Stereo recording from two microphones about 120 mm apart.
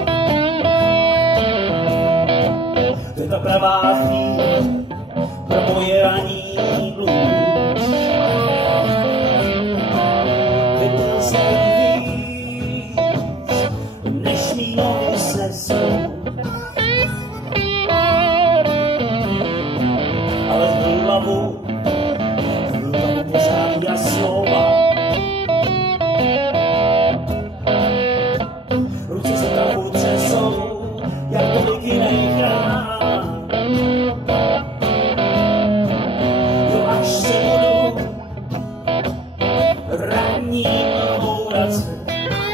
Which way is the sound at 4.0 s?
45° right (ahead or behind).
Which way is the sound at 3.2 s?
25° left (ahead or behind).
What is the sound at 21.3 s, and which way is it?
Music, 40° right (ahead or behind).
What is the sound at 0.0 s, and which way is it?
Music, 45° right (ahead or behind).